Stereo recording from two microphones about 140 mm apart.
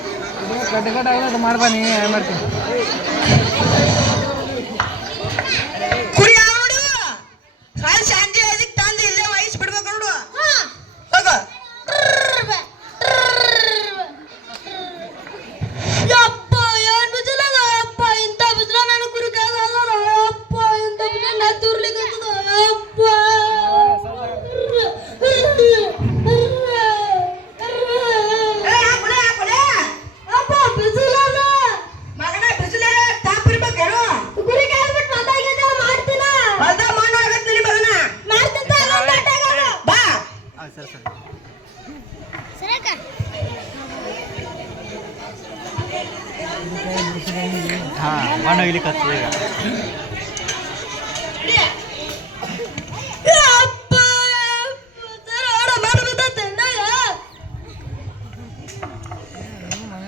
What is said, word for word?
ಗಡ್ಡೆ ಗಡ್ಡೆ ಆಗೋದು ಮಾಡ್ಬಾ ನೀ ಮಾಡ್ತೀನಿ ಕುರಿ ಯಾವ ನೋಡು ಹಾಲು ಸಂಜೆ ಅದಕ್ಕೆ ತಂದು ಇಲ್ಲೇ ವಯಸ್ಸು ಬಿಡ್ಬೇಕು ನೋಡು ಹೋಗ ಯಪ್ಪ ಏನ್ ಬಿದ್ದಲ್ಲ ಅಪ್ಪ ಇಂಥ ಬಿದ್ರ ನಾನು ಕುರಿಕಾಗಲ್ಲ ಅಪ್ಪ ಇಂಥ ಬಿದ್ರ ನಾ ತುರ್ಲಿಕ್ಕೆ ಅಪ್ಪ हाँ मानो इली कच्चे का अप्पा तेरा और मानो बता तेरा यार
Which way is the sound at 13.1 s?
15° left (ahead or behind).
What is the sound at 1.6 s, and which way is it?
Speech, centre (ahead or behind).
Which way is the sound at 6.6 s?
30° left (ahead or behind).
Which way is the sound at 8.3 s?
25° left (ahead or behind).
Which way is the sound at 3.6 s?
35° left (ahead or behind).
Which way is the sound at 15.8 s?
Centre (ahead or behind).